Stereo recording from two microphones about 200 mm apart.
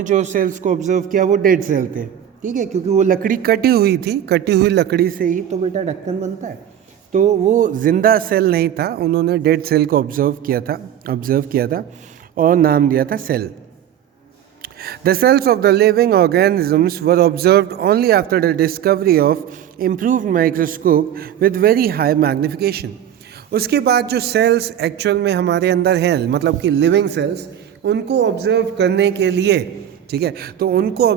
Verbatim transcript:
जो सेल्स को ऑब्जर्व किया वो डेड सेल थे, ठीक है, क्योंकि वो लकड़ी कटी हुई थी, कटी हुई लकड़ी से ही तो बेटा ढक्कन बनता है, तो वो जिंदा सेल नहीं था, उन्होंने डेड सेल को ऑब्जर्व किया था ऑब्जर्व किया था और नाम दिया था cell. The cells of the living organisms were observed only after the discovery of improved microscope with very high magnification. उसके बाद जो सेल्स एक्चुअल में हमारे अंदर हैं, मतलब कि लिविंग सेल्स, उनको ऑब्जर्व करने के लिए, ठीक है, तो उनको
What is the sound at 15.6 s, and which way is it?
A man's voice, 50° right (ahead or behind).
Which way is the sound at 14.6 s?
50° right (ahead or behind).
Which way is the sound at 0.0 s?
35° right (ahead or behind).